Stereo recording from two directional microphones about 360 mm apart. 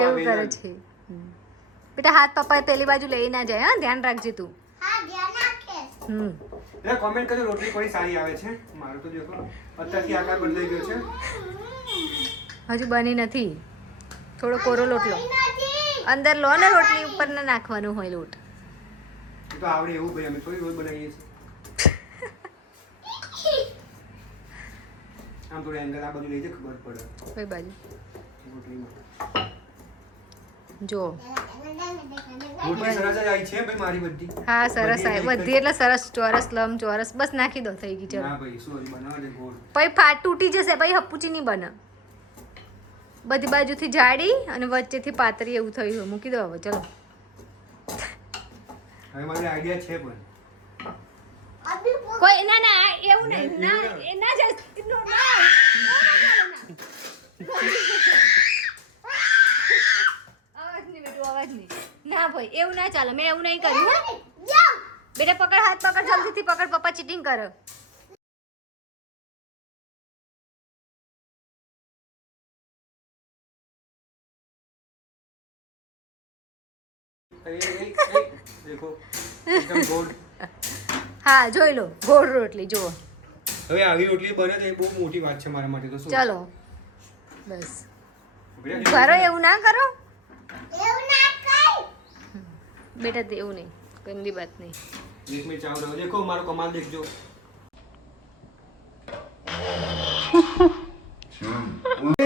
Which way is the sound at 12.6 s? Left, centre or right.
Centre.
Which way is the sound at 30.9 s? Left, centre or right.
Centre.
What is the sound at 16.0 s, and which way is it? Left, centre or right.
A woman's voice, centre.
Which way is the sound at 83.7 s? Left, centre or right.
Centre.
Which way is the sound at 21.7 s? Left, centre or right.
Centre.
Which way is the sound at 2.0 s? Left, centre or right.
Centre.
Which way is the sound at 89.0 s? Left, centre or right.
Centre.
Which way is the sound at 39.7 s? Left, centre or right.
Centre.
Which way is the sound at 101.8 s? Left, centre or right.
Centre.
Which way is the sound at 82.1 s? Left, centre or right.
Centre.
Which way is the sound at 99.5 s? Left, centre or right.
Centre.